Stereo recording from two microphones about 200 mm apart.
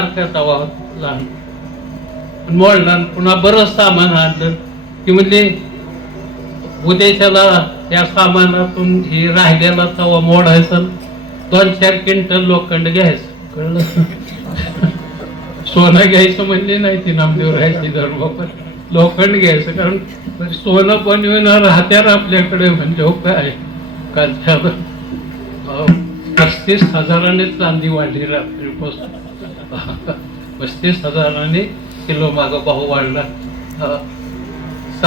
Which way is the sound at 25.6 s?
25° left (ahead or behind).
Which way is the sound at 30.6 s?
20° left (ahead or behind).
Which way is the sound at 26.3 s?
25° left (ahead or behind).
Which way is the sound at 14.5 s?
25° left (ahead or behind).